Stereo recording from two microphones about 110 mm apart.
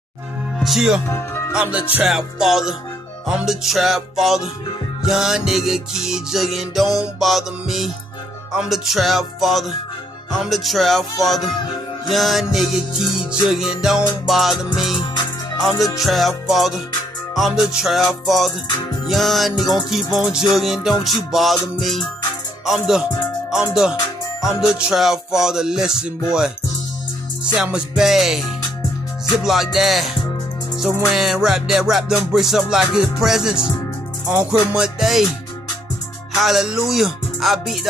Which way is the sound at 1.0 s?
20° left (ahead or behind).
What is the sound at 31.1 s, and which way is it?
Music, 5° right (ahead or behind).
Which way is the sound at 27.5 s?
5° right (ahead or behind).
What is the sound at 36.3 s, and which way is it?
Music, 5° right (ahead or behind).